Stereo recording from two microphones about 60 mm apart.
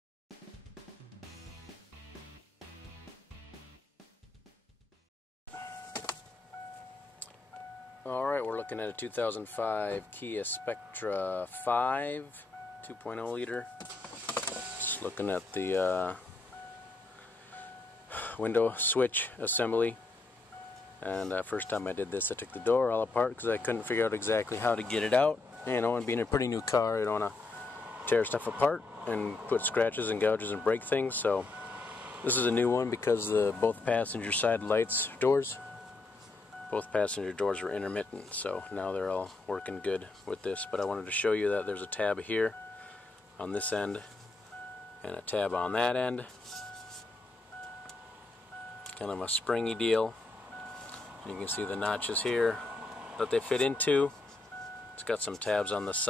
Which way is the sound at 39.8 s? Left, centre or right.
Left.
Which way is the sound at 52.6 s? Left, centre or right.
Centre.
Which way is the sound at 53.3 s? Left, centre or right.
Centre.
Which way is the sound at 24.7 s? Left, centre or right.
Centre.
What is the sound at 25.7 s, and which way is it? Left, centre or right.
Speech, left.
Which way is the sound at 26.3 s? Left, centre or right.
Left.